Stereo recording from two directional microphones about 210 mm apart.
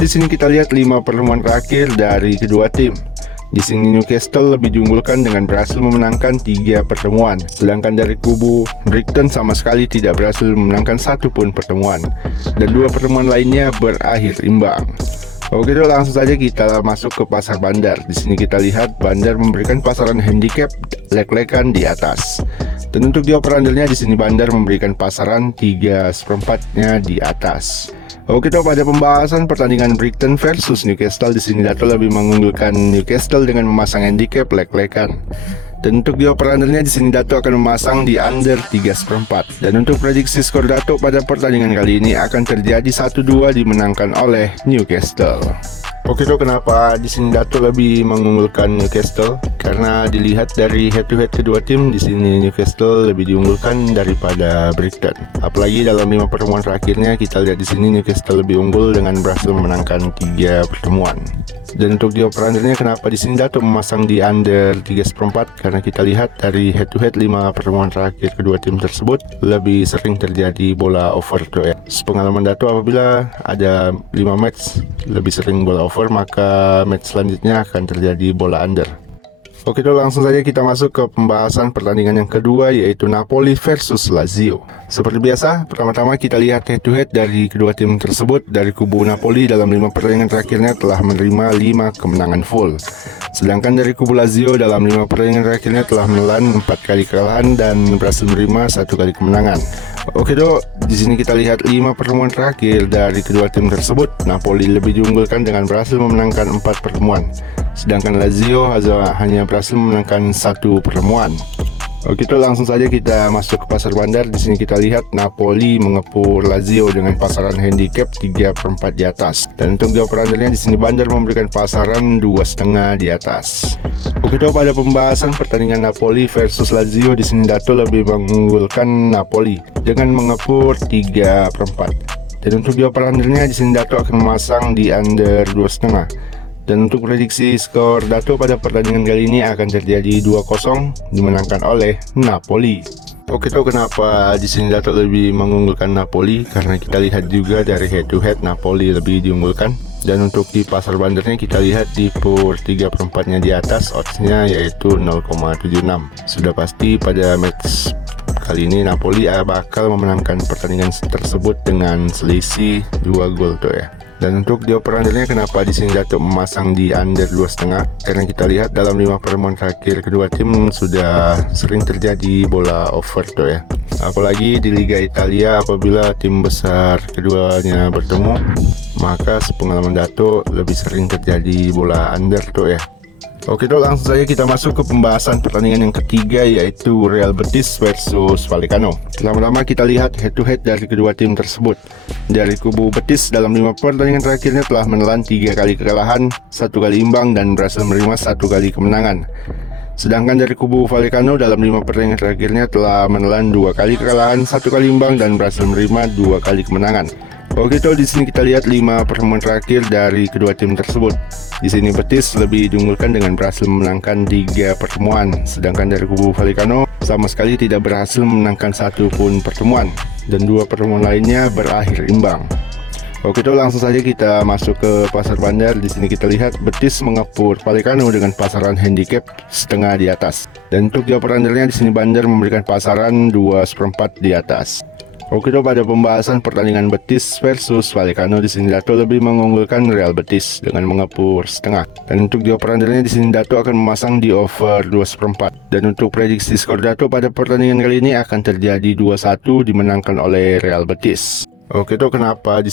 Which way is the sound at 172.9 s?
40° left (ahead or behind).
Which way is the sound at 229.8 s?
45° left (ahead or behind).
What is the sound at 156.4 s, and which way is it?
Speech, 40° left (ahead or behind).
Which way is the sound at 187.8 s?
40° left (ahead or behind).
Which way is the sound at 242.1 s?
30° left (ahead or behind).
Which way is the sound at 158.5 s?
40° left (ahead or behind).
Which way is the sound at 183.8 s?
45° left (ahead or behind).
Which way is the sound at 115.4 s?
45° left (ahead or behind).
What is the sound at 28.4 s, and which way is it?
Speech, 45° left (ahead or behind).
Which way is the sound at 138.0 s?
40° left (ahead or behind).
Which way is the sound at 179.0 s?
40° left (ahead or behind).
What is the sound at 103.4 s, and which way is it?
Speech, 45° left (ahead or behind).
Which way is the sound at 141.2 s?
35° left (ahead or behind).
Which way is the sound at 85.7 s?
50° left (ahead or behind).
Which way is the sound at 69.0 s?
40° left (ahead or behind).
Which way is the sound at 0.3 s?
45° left (ahead or behind).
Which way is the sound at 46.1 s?
40° left (ahead or behind).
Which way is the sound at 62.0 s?
40° left (ahead or behind).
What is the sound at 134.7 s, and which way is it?
Speech, 40° left (ahead or behind).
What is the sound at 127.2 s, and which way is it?
Speech, 35° left (ahead or behind).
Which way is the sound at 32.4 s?
40° left (ahead or behind).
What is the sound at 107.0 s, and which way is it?
Speech, 35° left (ahead or behind).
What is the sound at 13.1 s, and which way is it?
Speech, 45° left (ahead or behind).